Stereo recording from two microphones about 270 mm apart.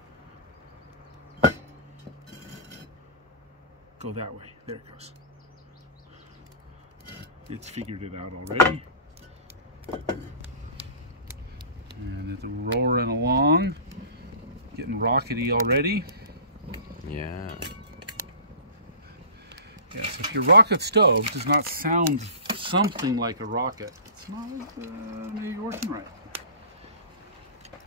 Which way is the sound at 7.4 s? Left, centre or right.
Right.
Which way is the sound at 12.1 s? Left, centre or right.
Right.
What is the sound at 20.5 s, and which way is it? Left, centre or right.
Speech, right.